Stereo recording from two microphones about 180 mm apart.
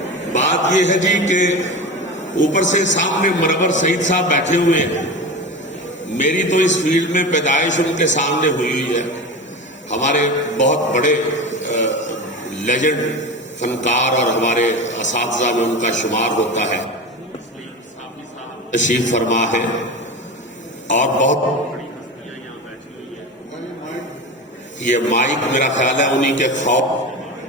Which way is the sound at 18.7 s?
45° left (ahead or behind).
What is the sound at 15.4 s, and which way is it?
A man's voice, 40° left (ahead or behind).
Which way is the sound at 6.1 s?
45° left (ahead or behind).